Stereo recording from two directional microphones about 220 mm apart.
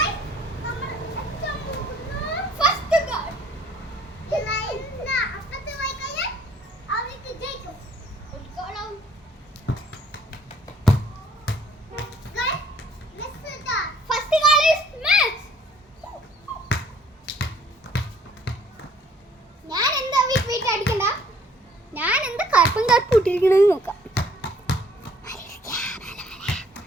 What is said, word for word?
ഞാൻ എന്താ കറുപ്പും കറുപ്പ് ഇട്ടിരിക്കണെന്ന് നോക്കാം.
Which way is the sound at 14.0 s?
Centre (ahead or behind).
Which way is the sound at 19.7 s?
15° right (ahead or behind).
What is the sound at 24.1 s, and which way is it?
Music, 50° left (ahead or behind).